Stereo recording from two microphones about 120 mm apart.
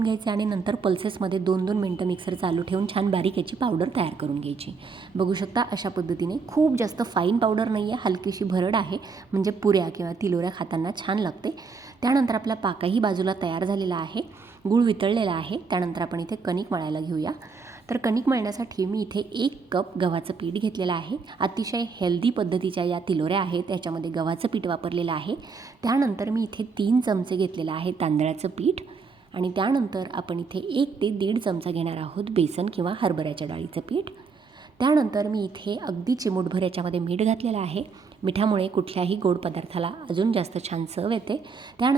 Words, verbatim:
घ्यायचे आणि नंतर पल्सेसमध्ये दोन दोन मिनटं मिक्सर चालू ठेवून छान बारीक याची पावडर तयार करून घ्यायची। बघू शकता अशा पद्धतीने खूप जास्त फाईन पावडर नाही आहे, हलकीशी भरड आहे, म्हणजे पुऱ्या किंवा तिलोऱ्या खाताना छान लागते। त्यानंतर आपला पाकही बाजूला तयार झालेला आहे, गूळ वितळलेला आहे। त्यानंतर आपण इथे कणिक मळायला घेऊया। तर कणिक मळण्यासाठी मी इथे एक कप गव्हाचं पीठ घेतलेलं आहे। अतिशय हेल्दी पद्धतीच्या या तिलोऱ्या आहेत, त्याच्यामध्ये गव्हाचं पीठ वापरलेलं आहे। त्यानंतर मी इथे तीन चमचे घेतलेलं आहे तांदळाचं पीठ आणि त्यानंतर आपण इथे एक ते दीड चमचा घेणार आहोत बेसन किंवा हरभऱ्याच्या डाळीचं पीठ। त्यानंतर मी इथे अगदी चिमूटभर याच्यामध्ये मीठ घातलेलं आहे। मिठामुळे कुठल्याही गोड पदार्थाला अजून जास्त छान चव येते। त्यानंतर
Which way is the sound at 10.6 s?
40° right (ahead or behind).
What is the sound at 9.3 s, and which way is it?
A woman's voice, 25° right (ahead or behind).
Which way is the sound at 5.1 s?
40° right (ahead or behind).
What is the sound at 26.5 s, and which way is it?
A woman's voice, 40° right (ahead or behind).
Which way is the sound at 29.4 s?
45° right (ahead or behind).